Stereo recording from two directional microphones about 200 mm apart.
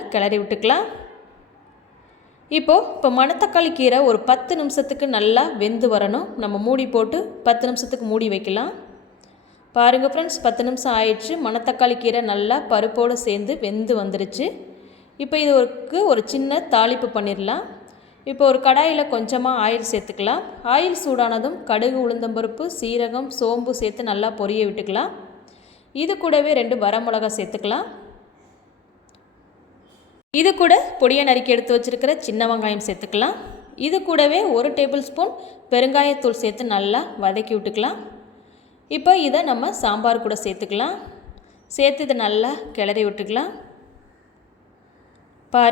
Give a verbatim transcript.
கிளறி விட்டுக்கலாம். இப்போது இப்போ மணத்தக்காளி கீரை ஒரு பத்து நிமிஷத்துக்கு நல்லா வெந்து வரணும். நம்ம மூடி போட்டு பத்து நிமிஷத்துக்கு மூடி வைக்கலாம். பாருங்கள் ஃப்ரெண்ட்ஸ், பத்து நிமிஷம் ஆயிடுச்சு. மணத்தக்காளி கீரை நல்லா பருப்போடு சேர்ந்து வெந்து வந்துருச்சு. இப்போ இதுக்கு ஒரு சின்ன தாளிப்பு பண்ணிடலாம். இப்போ ஒரு கடாயில் கொஞ்சமாக ஆயில் சேர்த்துக்கலாம். ஆயில் சூடானதும் கடுகு, உளுந்தம்பருப்பு, சீரகம், சோம்பு சேர்த்து நல்லா பொரிய விட்டுக்கலாம். இது கூடவே ரெண்டு வரமிளகா சேர்த்துக்கலாம். இது கூட பொடியை நறுக்கி எடுத்து வச்சுருக்கிற சின்ன வெங்காயம் சேர்த்துக்கலாம். இது கூடவே ஒரு டேபிள் ஸ்பூன் பெருங்காயத்தூள் சேர்த்து நல்லா வதக்கி விட்டுக்கலாம். இப்போ இதை நம்ம சாம்பார் கூட சேர்த்துக்கலாம். சேர்த்து இதை நல்லா கிளறி விட்டுக்கலாம்.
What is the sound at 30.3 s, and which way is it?
A woman's voice, 40° left (ahead or behind).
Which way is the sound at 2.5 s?
35° left (ahead or behind).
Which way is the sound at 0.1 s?
35° left (ahead or behind).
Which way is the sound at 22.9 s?
30° left (ahead or behind).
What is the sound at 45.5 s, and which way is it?
A woman's voice, 30° left (ahead or behind).